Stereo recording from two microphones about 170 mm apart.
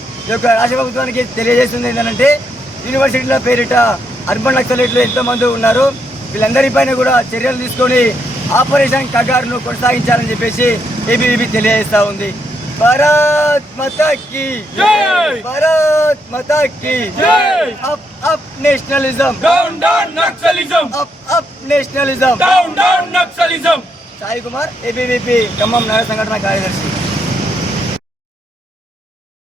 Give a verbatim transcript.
ఈ యొక్క రాష్ట్ర ప్రభుత్వానికి తెలియజేస్తుంది ఏంటంటే యూనివర్సిటీల పేరిట అర్బన్ నక్సలైట్లు ఎంతోమంది ఉన్నారు, వీళ్ళందరిపైన కూడా చర్యలు తీసుకొని ఆపరేషన్ కగారును కొనసాగించాలని చెప్పేసి ఏబీవీపీ తెలియజేస్తూ ఉంది. భారత్ మాతా కీ జై, భారత్ మాతా కీ జై. Up up nationalism, down down naxalism, up up nationalism, down down naxalism. Sai Kumar, ABVP Khammam నగర సంఘటన కార్యదర్శి.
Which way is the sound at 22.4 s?
5° right (ahead or behind).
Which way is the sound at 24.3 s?
15° left (ahead or behind).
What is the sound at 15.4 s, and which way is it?
Speech, 15° left (ahead or behind).